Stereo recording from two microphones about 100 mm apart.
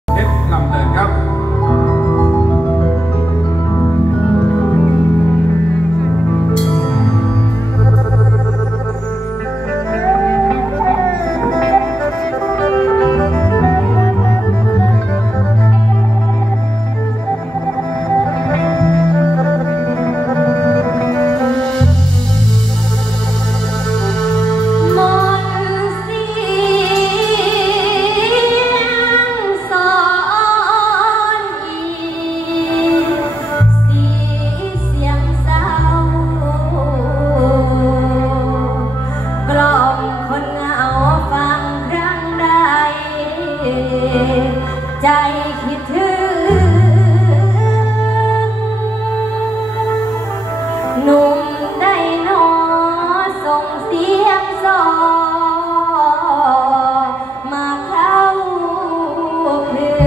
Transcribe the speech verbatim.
ลำเดินครับใจคิดถึงหนุ่มได้นอส่งเสียงซอมาเข้า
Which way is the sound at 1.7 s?
20° left (ahead or behind).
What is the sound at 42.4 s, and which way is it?
Music, 20° left (ahead or behind).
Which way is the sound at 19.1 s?
15° left (ahead or behind).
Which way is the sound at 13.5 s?
20° left (ahead or behind).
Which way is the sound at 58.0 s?
15° left (ahead or behind).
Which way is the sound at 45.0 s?
15° left (ahead or behind).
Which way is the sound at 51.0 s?
15° left (ahead or behind).